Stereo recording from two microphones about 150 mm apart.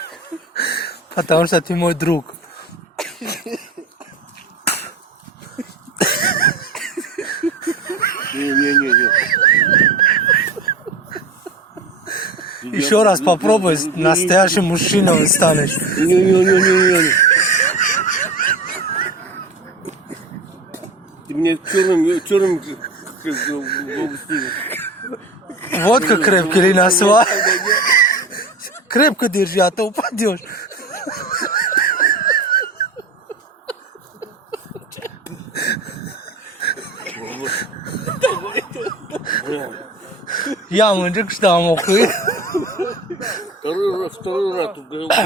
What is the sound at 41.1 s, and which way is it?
Speech, 65° left (ahead or behind).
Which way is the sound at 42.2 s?
20° left (ahead or behind).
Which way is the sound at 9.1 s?
70° left (ahead or behind).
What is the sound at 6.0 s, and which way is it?
Wheeze, 85° left.